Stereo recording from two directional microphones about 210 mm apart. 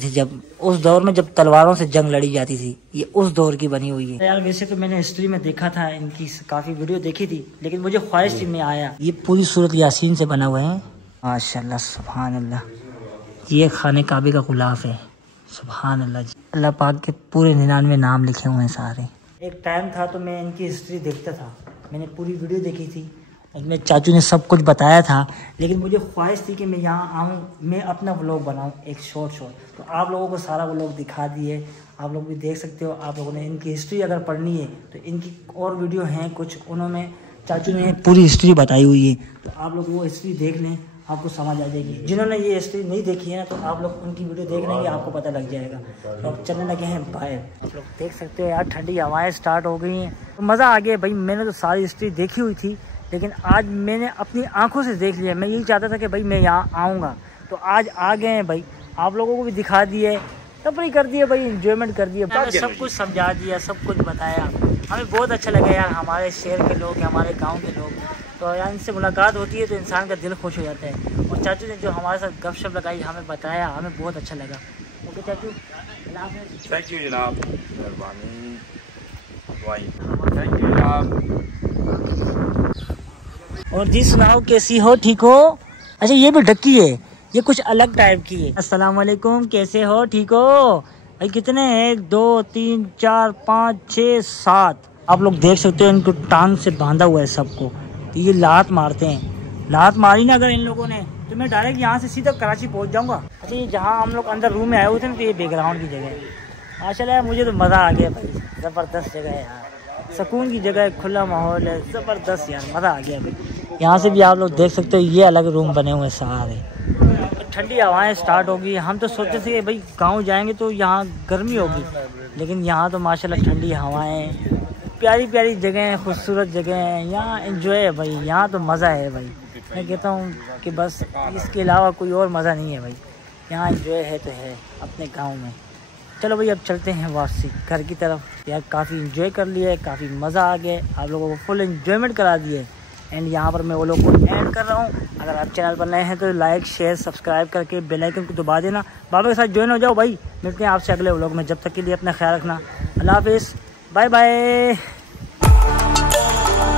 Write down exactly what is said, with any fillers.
जब उस दौर में जब तलवारों से जंग लड़ी जाती थी, ये उस दौर की बनी हुई है। यार वैसे तो मैंने हिस्ट्री में देखा था, इनकी काफी वीडियो देखी थी, लेकिन मुझे ख्वाहिश में आया। ये पूरी सूरत यासीन से बना हुआ है। माशाल्लाह सुभान अल्लाह। ये खाने काबे का गुलाफ है। सुभान अल्लाह जी। अल्लाह पाक के पूरे निन्यानवे नाम लिखे हुए हैं सारे। एक टाइम था तो मैं इनकी हिस्ट्री देखता था, मैंने पूरी वीडियो देखी थी, उसमें चाचू ने सब कुछ बताया था, लेकिन मुझे ख्वाहिश थी कि मैं यहाँ आऊँ, मैं अपना व्लॉग बनाऊँ एक शॉर्ट शॉर्ट। तो आप लोगों को सारा व्लॉग दिखा दिए, आप लोग भी देख सकते हो। आप लोगों ने इनकी हिस्ट्री अगर पढ़नी है तो इनकी और वीडियो हैं कुछ, उन्होंने चाचू ने पूरी हिस्ट्री बताई हुई है, तो आप लोग वो हिस्ट्री देख लें, आपको समझ आ जाएगी। जिन्होंने ये हिस्ट्री नहीं देखी है ना, तो आप लोग उनकी वीडियो देख लेंगे, आपको पता लग जाएगा। तो अब चलने लगे हैं बाहर। आप लोग देख सकते हो यार, ठंडी हवाएं स्टार्ट हो गई हैं, तो मज़ा आ गया भाई। मैंने तो सारी हिस्ट्री देखी हुई थी, लेकिन आज मैंने अपनी आंखों से देख लिया। मैं यही चाहता था कि भाई मैं यहाँ आऊँगा, तो आज आ गए हैं भाई। आप लोगों को भी दिखा दिए, तफरी कर दिए भाई, इंजॉयमेंट कर दिए, सब कुछ समझा दिया, सब कुछ बताया। हमें बहुत अच्छा लगा यार, हमारे शहर के लोग, हमारे गाँव के लोग, तो यार इनसे मुलाकात होती है तो इंसान का दिल खुश हो जाता है। और चाचू ने जो हमारे साथ गपशप लगाई, हमें बताया, हमें बहुत अच्छा लगा। ओके चाचू, थैंक यू जनाब, मेहरबानी, थैंक यू जनाब। और जी सुनाओ, कैसी हो, ठीक हो? अच्छा ये भी ढक्की है, ये कुछ अलग टाइप की है। अस्सलाम वालेकुम, कैसे हो, ठीक हो भाई? कितने हैं? एक दो तीन चार पाँच छः सात। आप लोग देख सकते हो इनको टांग से बांधा हुआ है सबको, तो ये लात मारते हैं। लात मारी ना अगर इन लोगों ने, तो मैं डायरेक्ट यहाँ से सीधा कराची पहुँच जाऊँगा। अच्छा ये जहाँ हम लोग अंदर रूम में आए हुए थे ना, तो ये बैकग्राउंड की जगह है। माशाल्लाह मुझे तो मज़ा आ गया भाई, ज़बरदस्त जगह है यार, सुकून की जगह है, खुला माहौल है, ज़बरदस्त यार, मज़ा आ गया भाई। यहाँ से भी आप लोग देख सकते हो, ये अलग रूम बने हुए हैं सारे। ठंडी हवाएं स्टार्ट होगी। हम तो सोचते थे कि भाई गांव जाएंगे तो यहाँ गर्मी होगी, लेकिन यहाँ तो माशाल्लाह ठंडी हवाएं, प्यारी प्यारी जगह हैं, खूबसूरत जगह हैं, यहाँ एंजॉय है भाई, यहाँ तो मज़ा है भाई। मैं कहता हूँ कि बस इसके अलावा कोई और मज़ा नहीं है भाई, यहाँ एंजॉय है तो है अपने गाँव में। चलो भाई अब चलते हैं वापसी घर की तरफ। यार काफ़ी एंजॉय कर लिया है, काफ़ी मज़ा आ गया, आप लोगों को फुल एंजॉयमेंट करा दिए। एंड यहाँ पर मैं वो लोग को ऐड कर रहा हूँ। अगर आप चैनल पर नए हैं तो लाइक शेयर सब्सक्राइब करके बेल आइकन को दबा देना। बाबा के साथ ज्वाइन हो जाओ भाई। मिलते हैं आपसे अगले व्लॉग में, जब तक के लिए अपना ख्याल रखना। अल्लाह हाफिज़, बाय बाय।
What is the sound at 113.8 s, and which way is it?
Speech, 30° right (ahead or behind).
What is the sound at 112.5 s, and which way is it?
Speech, 20° right (ahead or behind).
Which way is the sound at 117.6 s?
20° right (ahead or behind).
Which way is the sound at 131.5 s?
15° right (ahead or behind).